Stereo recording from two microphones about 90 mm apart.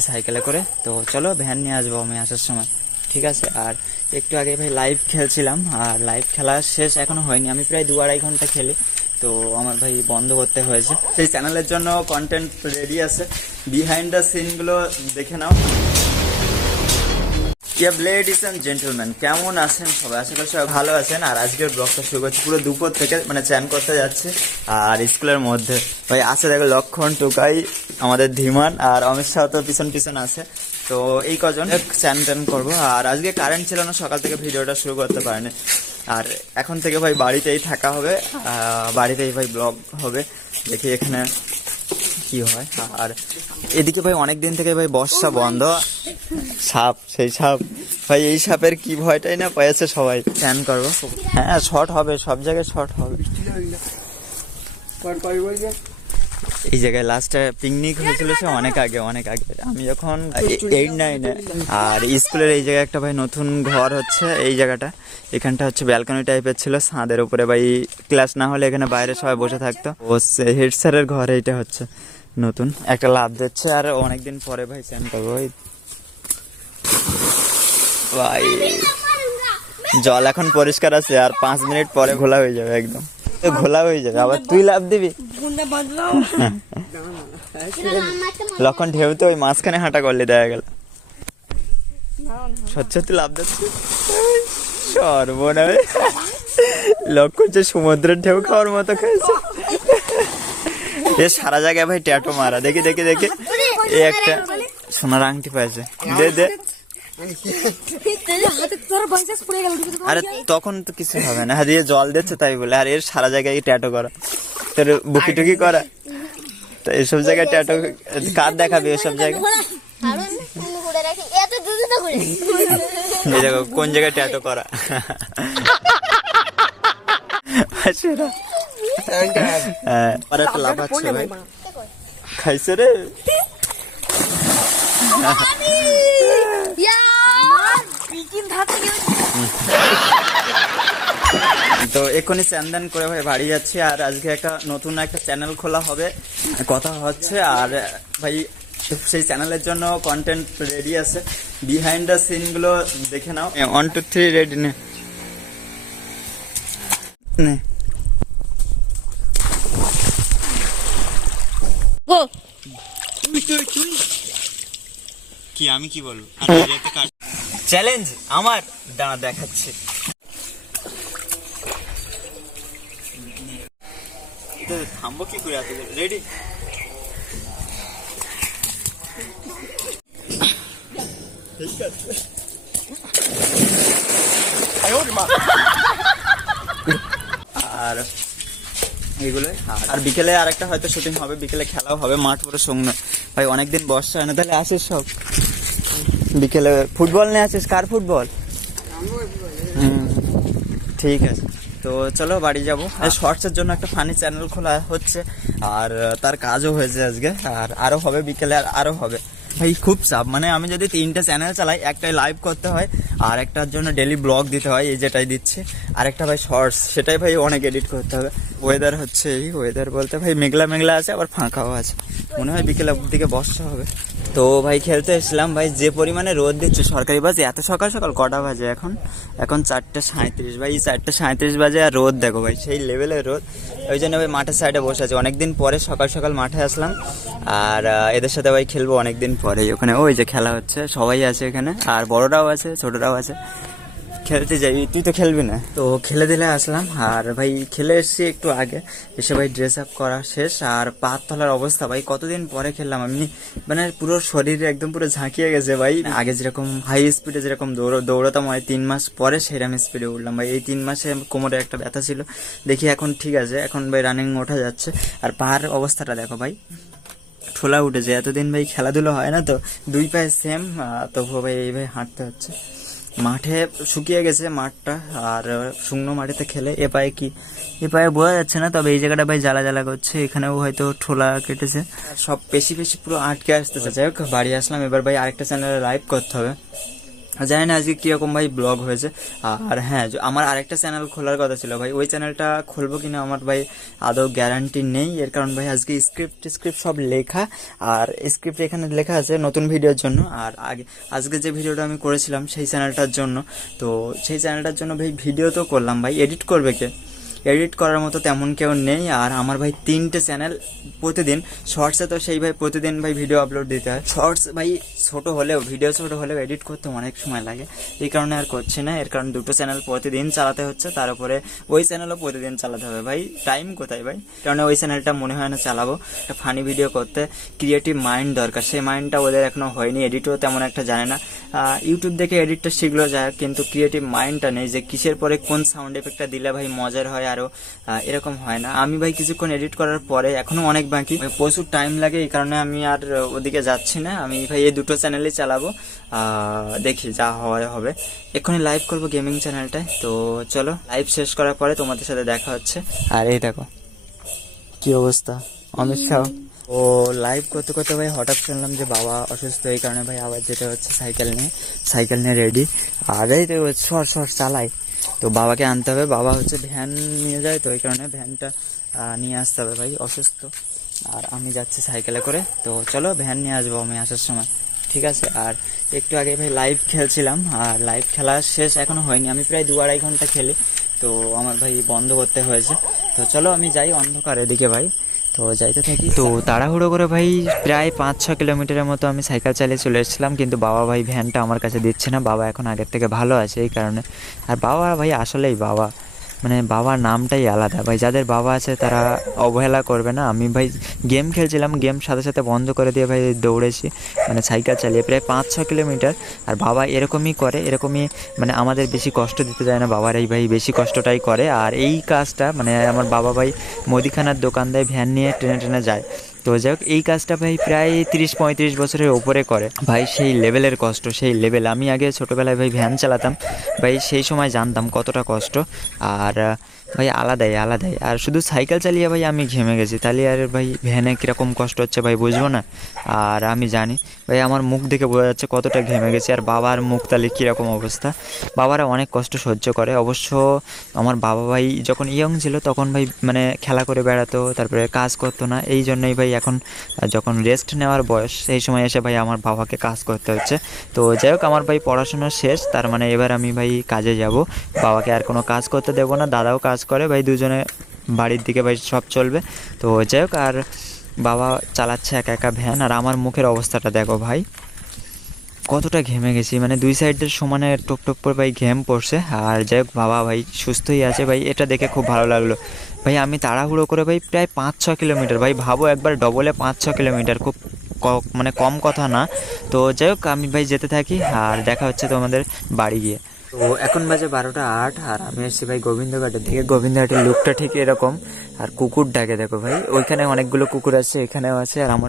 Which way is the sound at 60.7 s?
50° left (ahead or behind).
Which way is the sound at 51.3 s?
20° right (ahead or behind).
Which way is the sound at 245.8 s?
35° left (ahead or behind).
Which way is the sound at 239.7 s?
25° right (ahead or behind).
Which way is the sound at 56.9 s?
5° left (ahead or behind).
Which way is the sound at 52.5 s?
25° left (ahead or behind).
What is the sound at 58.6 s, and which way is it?
Speech, 5° left (ahead or behind).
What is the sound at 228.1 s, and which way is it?
Speech, 35° left (ahead or behind).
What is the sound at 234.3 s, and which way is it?
Speech, centre (ahead or behind).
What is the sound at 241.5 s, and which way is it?
Speech, 15° right (ahead or behind).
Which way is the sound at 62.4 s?
Centre (ahead or behind).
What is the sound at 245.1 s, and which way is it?
Speech, 10° right (ahead or behind).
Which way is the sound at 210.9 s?
10° left (ahead or behind).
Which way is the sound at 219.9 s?
30° right (ahead or behind).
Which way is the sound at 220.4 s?
20° right (ahead or behind).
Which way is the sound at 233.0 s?
10° left (ahead or behind).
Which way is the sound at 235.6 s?
20° left (ahead or behind).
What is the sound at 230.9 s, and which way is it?
A man's voice, 25° right (ahead or behind).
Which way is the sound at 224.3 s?
10° left (ahead or behind).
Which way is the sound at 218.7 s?
10° right (ahead or behind).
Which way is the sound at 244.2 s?
5° left (ahead or behind).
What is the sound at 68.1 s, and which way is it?
Speech, 5° right (ahead or behind).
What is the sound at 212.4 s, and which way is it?
Speech, 30° left (ahead or behind).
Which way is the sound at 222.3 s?
20° left (ahead or behind).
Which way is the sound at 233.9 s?
Centre (ahead or behind).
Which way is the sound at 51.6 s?
Centre (ahead or behind).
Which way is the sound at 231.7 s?
10° right (ahead or behind).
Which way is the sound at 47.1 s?
Centre (ahead or behind).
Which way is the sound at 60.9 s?
30° left (ahead or behind).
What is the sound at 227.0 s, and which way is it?
A man's voice, 30° right (ahead or behind).